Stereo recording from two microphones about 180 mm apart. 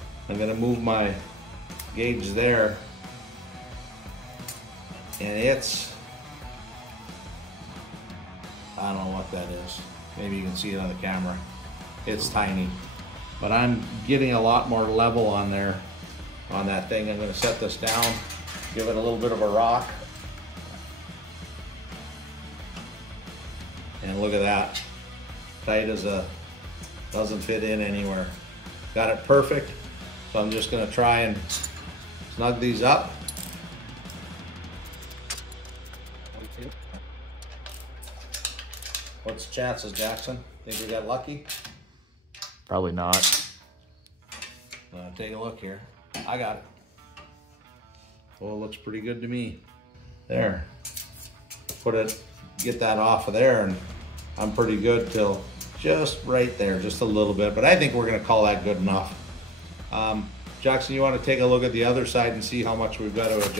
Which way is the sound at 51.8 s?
40° right (ahead or behind).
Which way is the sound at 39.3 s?
30° right (ahead or behind).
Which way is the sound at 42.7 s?
20° right (ahead or behind).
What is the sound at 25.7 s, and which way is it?
Speech, 40° right (ahead or behind).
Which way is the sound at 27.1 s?
40° right (ahead or behind).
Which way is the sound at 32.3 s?
40° right (ahead or behind).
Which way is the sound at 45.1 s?
35° right (ahead or behind).